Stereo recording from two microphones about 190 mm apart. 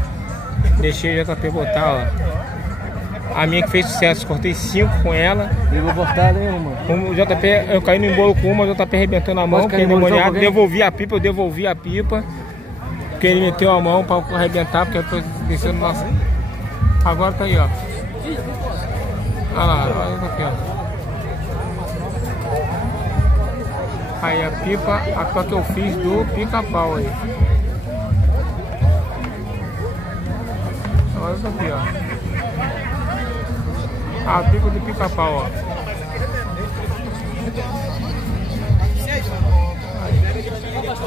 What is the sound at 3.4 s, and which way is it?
Speech, 55° left (ahead or behind).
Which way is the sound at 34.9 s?
15° left (ahead or behind).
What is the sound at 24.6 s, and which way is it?
Speech, 10° left (ahead or behind).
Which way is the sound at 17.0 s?
25° left (ahead or behind).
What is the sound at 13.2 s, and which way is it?
Speech, 25° left (ahead or behind).